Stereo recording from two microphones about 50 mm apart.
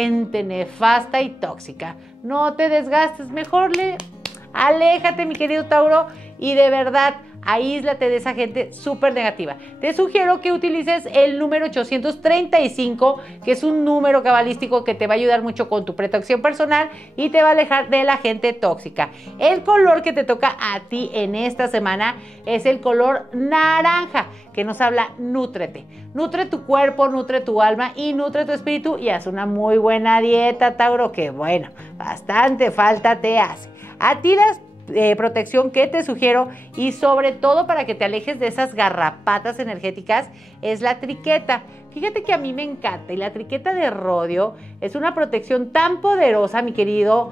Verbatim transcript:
gente nefasta y tóxica. No te desgastes, mejor le... aléjate, mi querido Tauro, y de verdad, aíslate de esa gente súper negativa. Te sugiero que utilices el número ochocientos treinta y cinco, que es un número cabalístico que te va a ayudar mucho con tu protección personal y te va a alejar de la gente tóxica. El color que te toca a ti en esta semana es el color naranja, que nos habla nútrete. Nutre tu cuerpo, nutre tu alma y nutre tu espíritu y haz una muy buena dieta, Tauro, que bueno, bastante falta te hace. A ti la eh, protección que te sugiero y sobre todo para que te alejes de esas garrapatas energéticas es la triqueta. Fíjate que a mí me encanta y la triqueta de rodio es una protección tan poderosa, mi querido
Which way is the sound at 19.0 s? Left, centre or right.
Left.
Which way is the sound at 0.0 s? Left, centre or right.
Centre.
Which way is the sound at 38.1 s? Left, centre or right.
Left.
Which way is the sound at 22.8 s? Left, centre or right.
Centre.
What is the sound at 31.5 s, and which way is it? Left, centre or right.
Speech, left.